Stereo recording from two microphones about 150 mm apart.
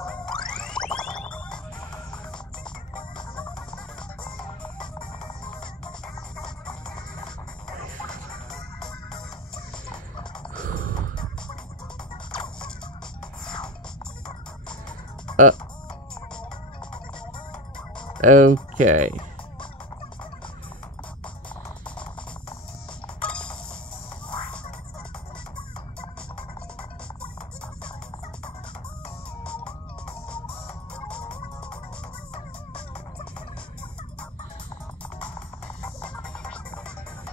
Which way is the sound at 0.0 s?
5° left (ahead or behind).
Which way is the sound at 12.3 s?
5° left (ahead or behind).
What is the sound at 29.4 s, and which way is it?
Music, 5° left (ahead or behind).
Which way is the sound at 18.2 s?
60° right (ahead or behind).